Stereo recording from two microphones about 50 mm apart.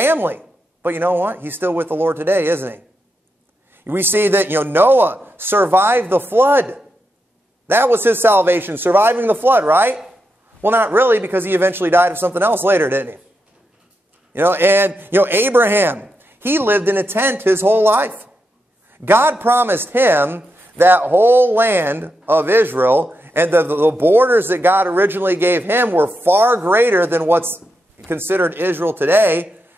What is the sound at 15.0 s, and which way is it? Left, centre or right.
A man's voice, right.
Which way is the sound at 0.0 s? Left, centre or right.
Right.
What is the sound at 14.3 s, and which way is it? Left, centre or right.
A man's voice, right.